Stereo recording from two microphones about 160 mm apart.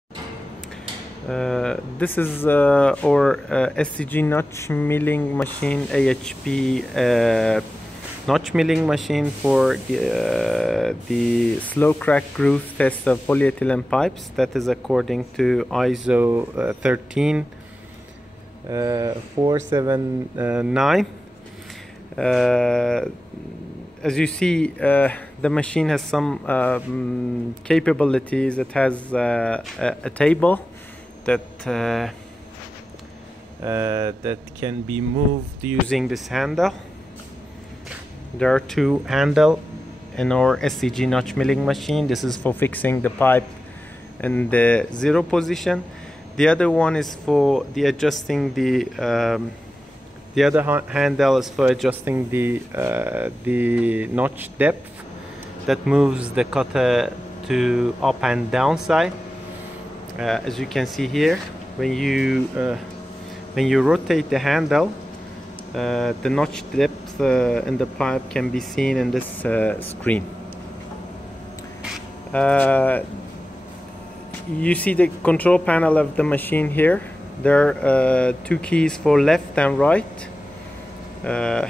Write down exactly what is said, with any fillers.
Uh, this is uh, our uh, S C G notch milling machine, A H P uh, notch milling machine for the, uh, the slow crack groove test of polyethylene pipes. That is according to I S O uh, thirteen four seven nine. Uh, as you see, uh, the machine has some um, capabilities. It has uh, a, a table that uh, uh, that can be moved using this handle. There are two handles in our S C G notch milling machine. This is for fixing the pipe in the zero position. The other one is for the adjusting the um, the other handle is for adjusting the uh, the notch depth that moves the cutter to up and down side. Uh, as you can see here, when you uh, when you rotate the handle, uh, the notch depth uh, in the pipe can be seen in this uh, screen. Uh, you see the control panel of the machine here. There are uh, two keys for left and right. Uh,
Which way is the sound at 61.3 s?
Centre (ahead or behind).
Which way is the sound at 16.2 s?
15° right (ahead or behind).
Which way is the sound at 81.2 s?
5° left (ahead or behind).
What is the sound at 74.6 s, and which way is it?
Speech, 10° left (ahead or behind).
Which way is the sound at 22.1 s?
Centre (ahead or behind).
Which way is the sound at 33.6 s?
20° right (ahead or behind).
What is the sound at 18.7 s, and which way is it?
Speech, 20° right (ahead or behind).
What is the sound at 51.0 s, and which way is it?
Speech, centre (ahead or behind).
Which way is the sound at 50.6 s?
10° right (ahead or behind).